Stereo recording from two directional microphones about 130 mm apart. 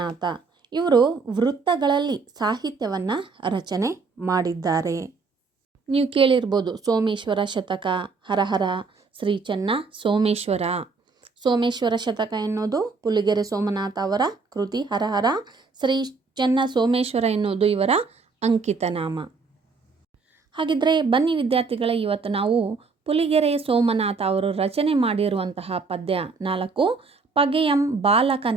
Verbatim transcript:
ನಾಥ ಇವರು ವೃತ್ತಗಳಲ್ಲಿ ಸಾಹಿತ್ಯವನ್ನು ರಚನೆ ಮಾಡಿದ್ದಾರೆ. ನೀವು ಕೇಳಿರ್ಬೋದು ಸೋಮೇಶ್ವರ ಶತಕ, ಹರಹರ ಶ್ರೀ ಚೆನ್ನ ಸೋಮೇಶ್ವರ. ಸೋಮೇಶ್ವರ ಶತಕ ಎನ್ನುವುದು ಪುಲಿಗೆರೆ ಸೋಮನಾಥ ಅವರ ಕೃತಿ. ಹರಹರ ಶ್ರೀ ಚೆನ್ನ ಸೋಮೇಶ್ವರ ಎನ್ನುವುದು ಇವರ ಅಂಕಿತನಾಮ. ಹಾಗಿದ್ರೆ ಬನ್ನಿ ವಿದ್ಯಾರ್ಥಿಗಳೇ, ಇವತ್ತು ನಾವು ಪುಲಿಗೆರೆ ಸೋಮನಾಥ ಅವರು ರಚನೆ ಮಾಡಿರುವಂತಹ ಪದ್ಯ ನಾಲ್ಕು. ಪಗೆಯಂ ಬಾಲಕ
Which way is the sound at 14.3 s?
30° right (ahead or behind).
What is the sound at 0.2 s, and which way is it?
Speech, 35° right (ahead or behind).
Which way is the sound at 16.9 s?
50° right (ahead or behind).